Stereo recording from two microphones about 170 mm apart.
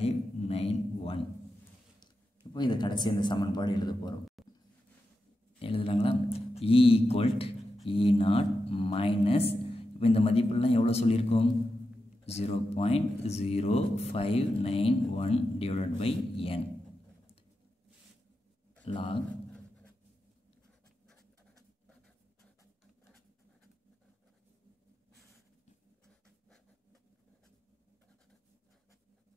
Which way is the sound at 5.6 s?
30° left (ahead or behind).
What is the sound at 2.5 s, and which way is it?
Speech, 25° left (ahead or behind).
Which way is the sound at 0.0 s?
35° left (ahead or behind).